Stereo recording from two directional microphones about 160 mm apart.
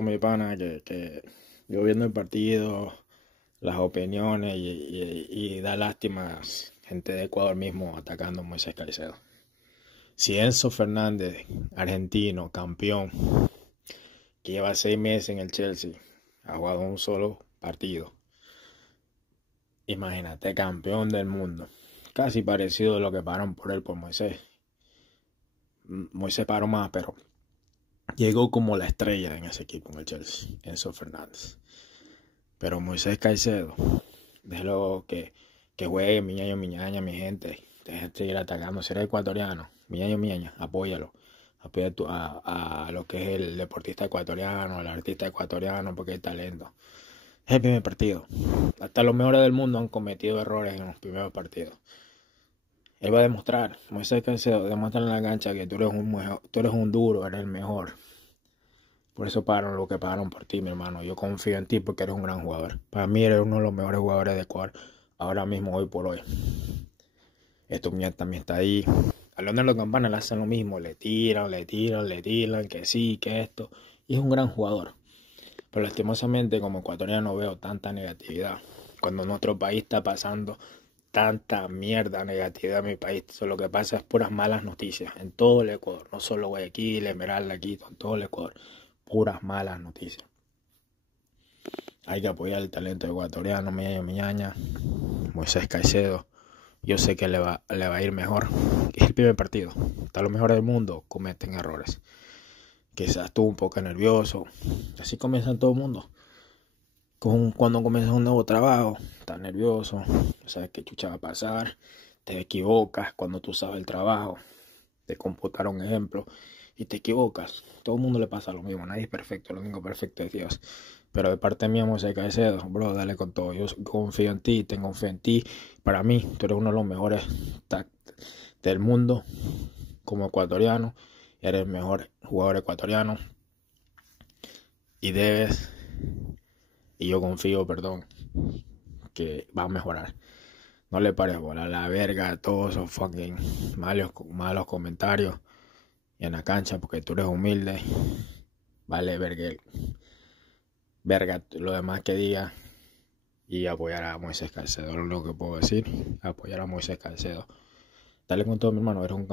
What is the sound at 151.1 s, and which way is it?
Speech, 45° left (ahead or behind).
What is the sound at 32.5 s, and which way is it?
Speech, 55° left (ahead or behind).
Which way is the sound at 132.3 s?
55° left (ahead or behind).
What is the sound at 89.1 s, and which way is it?
Speech, 20° left (ahead or behind).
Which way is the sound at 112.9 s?
15° left (ahead or behind).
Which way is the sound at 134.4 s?
50° left (ahead or behind).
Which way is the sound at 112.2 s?
45° left (ahead or behind).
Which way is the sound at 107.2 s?
45° left (ahead or behind).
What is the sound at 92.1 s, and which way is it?
Speech, 40° left (ahead or behind).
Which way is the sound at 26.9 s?
30° left (ahead or behind).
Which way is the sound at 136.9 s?
50° left (ahead or behind).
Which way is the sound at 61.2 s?
20° left (ahead or behind).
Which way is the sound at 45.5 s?
50° left (ahead or behind).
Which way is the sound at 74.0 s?
30° left (ahead or behind).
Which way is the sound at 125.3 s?
50° left (ahead or behind).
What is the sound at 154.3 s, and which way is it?
Speech, 35° left (ahead or behind).